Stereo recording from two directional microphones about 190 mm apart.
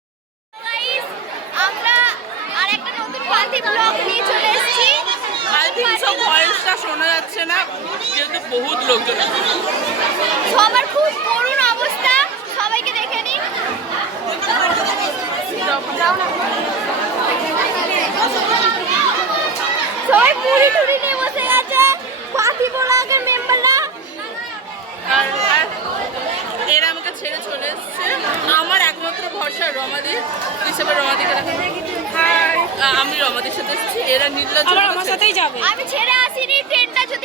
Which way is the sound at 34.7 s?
35° left (ahead or behind).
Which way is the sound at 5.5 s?
15° left (ahead or behind).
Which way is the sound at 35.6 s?
10° right (ahead or behind).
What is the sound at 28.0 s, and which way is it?
Speech, 15° left (ahead or behind).